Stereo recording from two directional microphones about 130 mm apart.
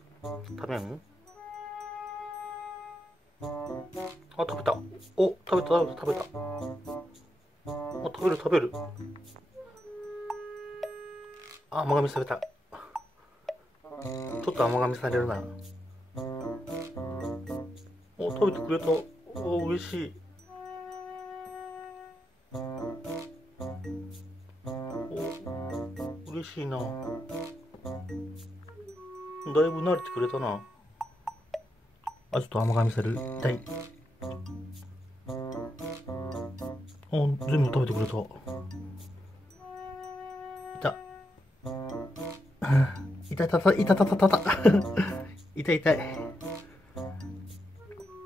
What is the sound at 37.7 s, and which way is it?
Music, 5° left (ahead or behind).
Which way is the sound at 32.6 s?
20° left (ahead or behind).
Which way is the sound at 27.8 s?
Centre (ahead or behind).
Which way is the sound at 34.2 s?
Centre (ahead or behind).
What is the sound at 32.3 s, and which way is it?
Speech, 5° left (ahead or behind).